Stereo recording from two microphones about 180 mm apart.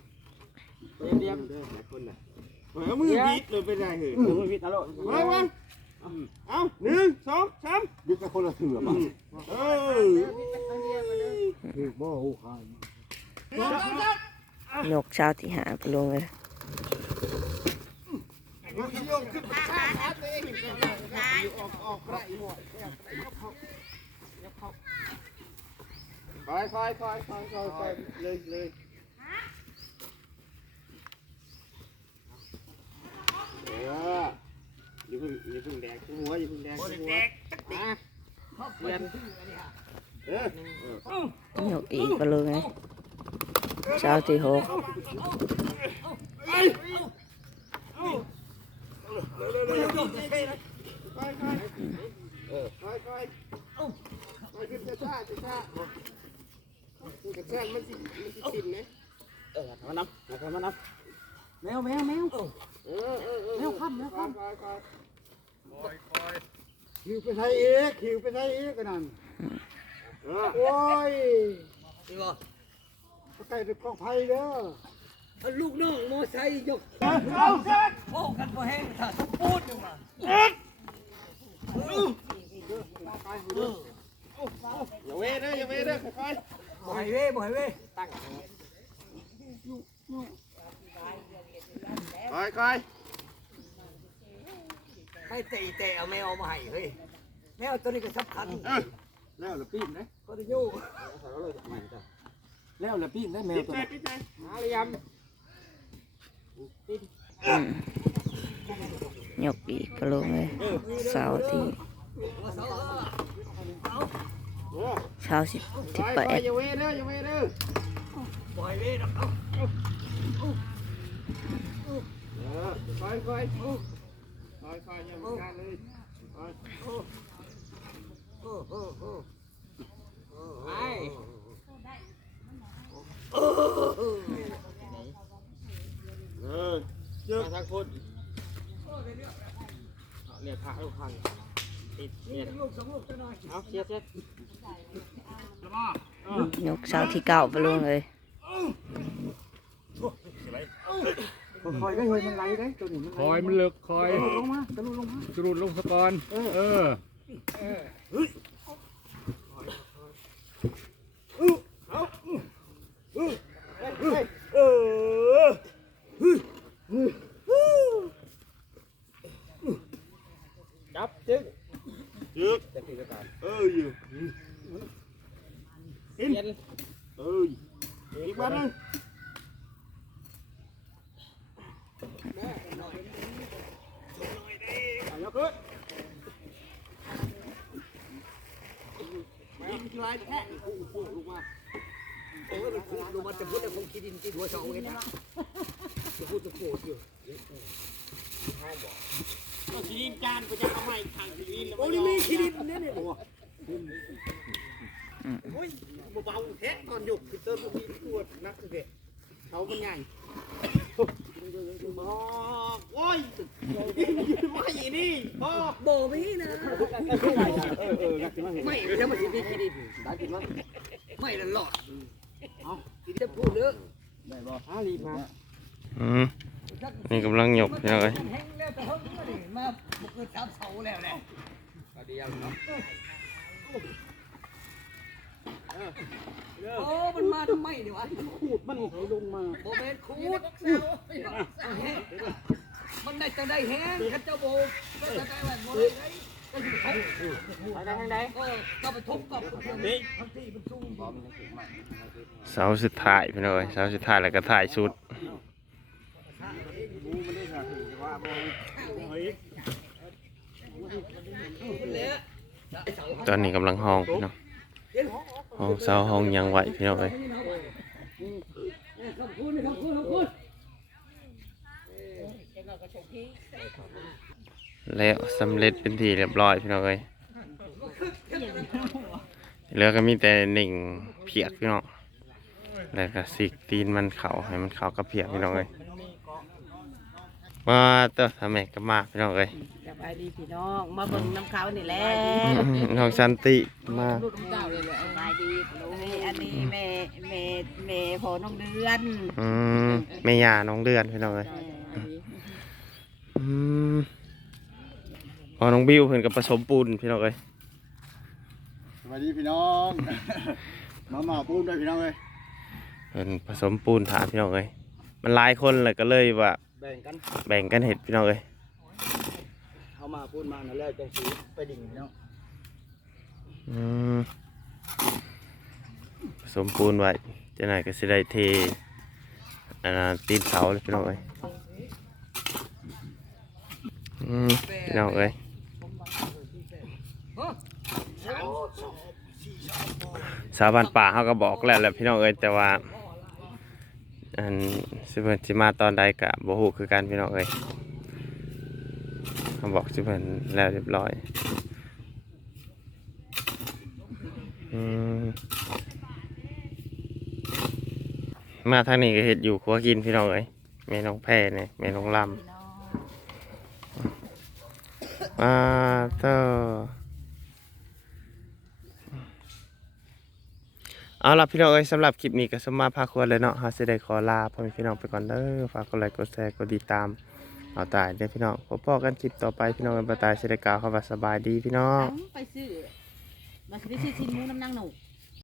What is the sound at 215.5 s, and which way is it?
Speech, 90° right.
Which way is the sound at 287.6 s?
5° right (ahead or behind).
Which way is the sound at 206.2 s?
65° right (ahead or behind).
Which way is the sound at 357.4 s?
5° right (ahead or behind).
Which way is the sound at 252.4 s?
15° right (ahead or behind).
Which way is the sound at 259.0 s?
5° right (ahead or behind).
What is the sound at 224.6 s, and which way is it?
Speech, 20° right (ahead or behind).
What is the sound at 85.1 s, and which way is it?
Speech, centre (ahead or behind).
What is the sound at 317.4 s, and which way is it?
Speech, 15° right (ahead or behind).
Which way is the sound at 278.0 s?
60° right (ahead or behind).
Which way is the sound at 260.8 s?
60° right (ahead or behind).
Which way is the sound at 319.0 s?
5° right (ahead or behind).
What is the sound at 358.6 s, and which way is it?
Speech, 5° right (ahead or behind).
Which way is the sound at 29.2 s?
90° right.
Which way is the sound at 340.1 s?
10° right (ahead or behind).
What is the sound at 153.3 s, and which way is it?
Speech, 90° right.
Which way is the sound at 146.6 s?
Centre (ahead or behind).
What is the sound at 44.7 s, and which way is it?
Speech, 10° right (ahead or behind).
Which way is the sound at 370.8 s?
Centre (ahead or behind).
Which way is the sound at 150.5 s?
25° right (ahead or behind).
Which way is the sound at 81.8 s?
Centre (ahead or behind).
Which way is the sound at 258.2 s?
Centre (ahead or behind).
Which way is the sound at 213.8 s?
40° right (ahead or behind).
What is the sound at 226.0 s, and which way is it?
Speech, centre (ahead or behind).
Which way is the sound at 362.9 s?
20° right (ahead or behind).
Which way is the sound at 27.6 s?
25° right (ahead or behind).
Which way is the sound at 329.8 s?
5° right (ahead or behind).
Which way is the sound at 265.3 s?
30° right (ahead or behind).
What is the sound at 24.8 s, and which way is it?
Children playing, 70° right (ahead or behind).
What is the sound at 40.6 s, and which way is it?
Speech, 90° right.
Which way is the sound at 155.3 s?
90° right.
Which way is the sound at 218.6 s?
90° right.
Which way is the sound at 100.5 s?
15° left (ahead or behind).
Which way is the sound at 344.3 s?
10° right (ahead or behind).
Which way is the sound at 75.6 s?
40° right (ahead or behind).